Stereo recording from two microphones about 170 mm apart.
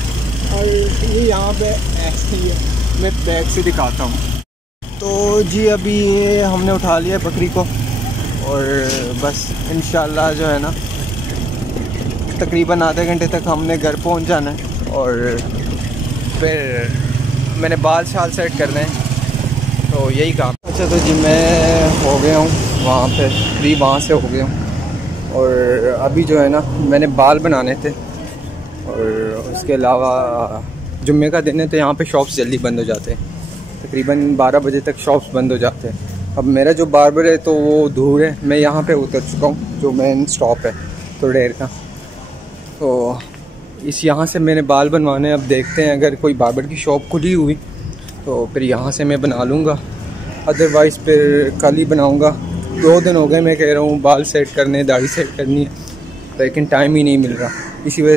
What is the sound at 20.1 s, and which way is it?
Speech, 5° left (ahead or behind).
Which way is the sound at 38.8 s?
15° right (ahead or behind).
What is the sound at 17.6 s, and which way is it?
Speech, 5° right (ahead or behind).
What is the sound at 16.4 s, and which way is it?
Speech, 15° right (ahead or behind).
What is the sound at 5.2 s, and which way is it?
Speech, 15° left (ahead or behind).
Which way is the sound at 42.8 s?
Centre (ahead or behind).